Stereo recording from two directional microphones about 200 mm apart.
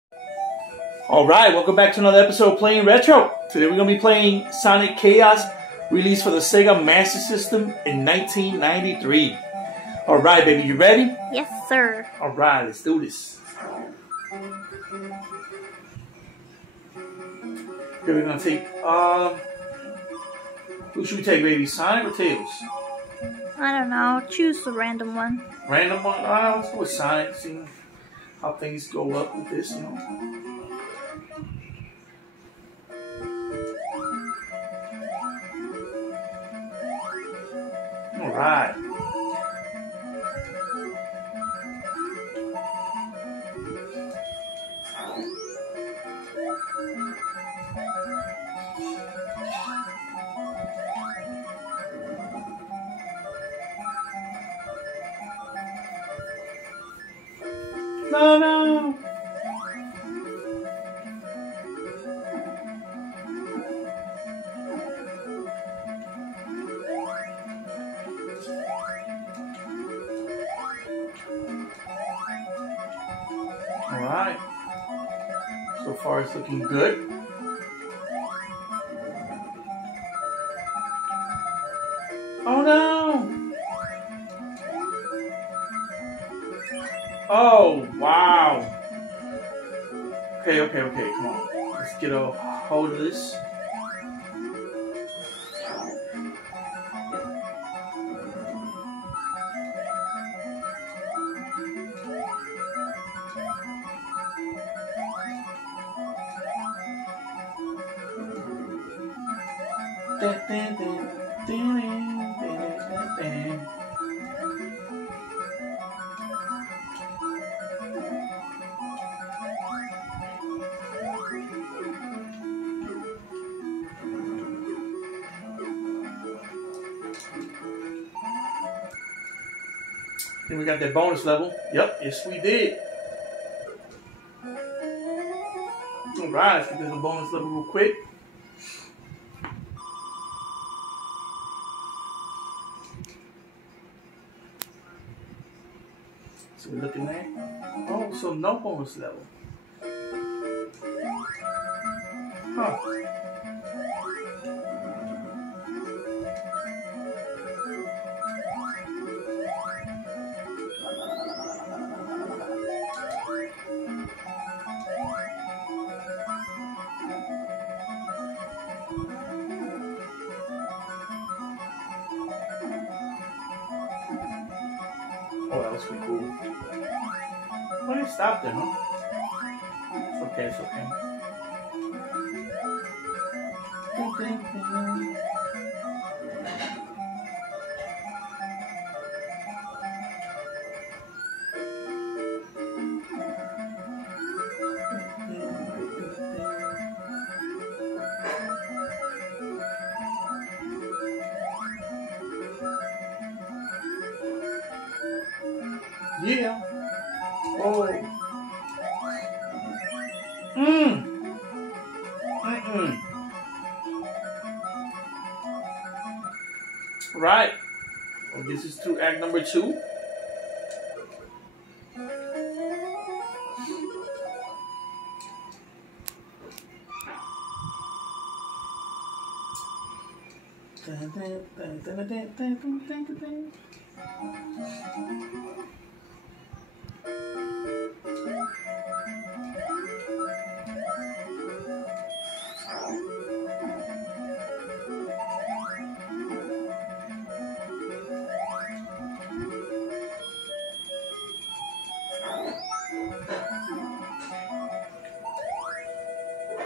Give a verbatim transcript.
Alright, welcome back to another episode of Playing Retro. Today we're going to be playing Sonic Chaos, released for the Sega Master System in nineteen ninety-three. Alright, baby, you ready? Yes, sir. Alright, let's do this. Here we're going to take, um, who should we take, baby? Sonic or Tails? I don't know. Choose a random one. Random one? Uh, let's go with Sonic. See how things go up with this, you know. Alright. No, no. Alright. So far it's looking good. Oh no! Oh, wow. Okay, okay, okay, come on. Let's get a hold of this. Then we got that bonus level. Yep, yes we did. Alright, let's get this bonus level real quick. So we're looking at, oh, so no bonus level. Huh. Oh, that was pretty cool. Why did it stop there, huh? It's okay, it's okay. Yeah. Oh. Mmm. Mm-mm. Right. Well, this is through act number two. Dun, dun, dun, dun, dun, dun, dun, dun, dun.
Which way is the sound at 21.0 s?
20° left (ahead or behind).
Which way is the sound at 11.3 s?
5° left (ahead or behind).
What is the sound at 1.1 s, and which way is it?
Speech, 20° left (ahead or behind).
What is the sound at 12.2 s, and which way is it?
Speech, 20° left (ahead or behind).